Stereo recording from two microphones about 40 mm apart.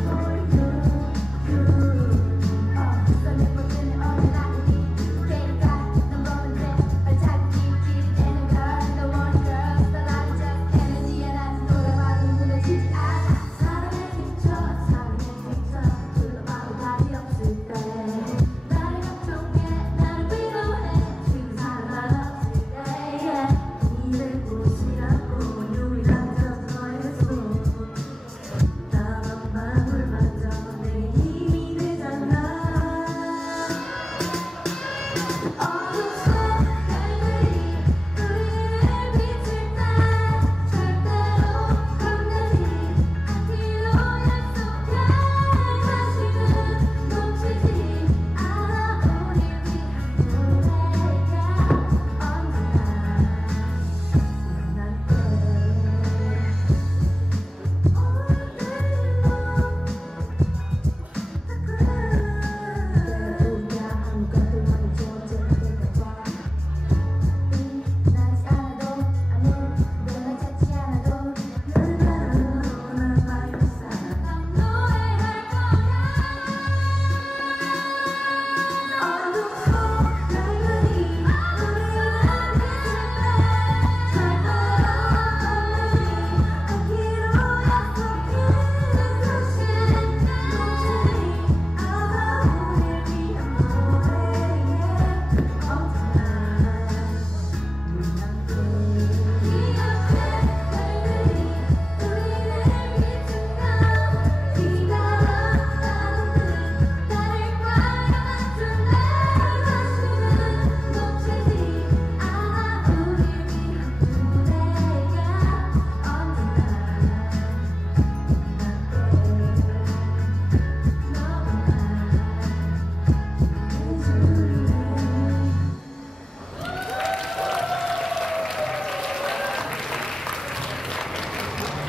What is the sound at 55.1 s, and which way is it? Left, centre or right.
Music, centre.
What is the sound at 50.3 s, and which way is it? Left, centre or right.
Music, centre.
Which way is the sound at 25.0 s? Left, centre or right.
Centre.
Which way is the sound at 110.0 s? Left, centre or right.
Centre.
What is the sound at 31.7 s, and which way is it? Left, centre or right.
Music, centre.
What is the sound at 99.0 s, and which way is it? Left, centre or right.
Music, centre.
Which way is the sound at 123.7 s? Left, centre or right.
Centre.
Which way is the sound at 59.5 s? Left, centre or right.
Centre.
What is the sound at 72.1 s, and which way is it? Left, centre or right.
Music, centre.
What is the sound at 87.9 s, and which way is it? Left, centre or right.
Music, centre.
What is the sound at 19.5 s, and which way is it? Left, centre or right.
Music, centre.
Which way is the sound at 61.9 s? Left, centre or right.
Centre.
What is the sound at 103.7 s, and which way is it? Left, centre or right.
Music, centre.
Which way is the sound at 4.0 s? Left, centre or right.
Centre.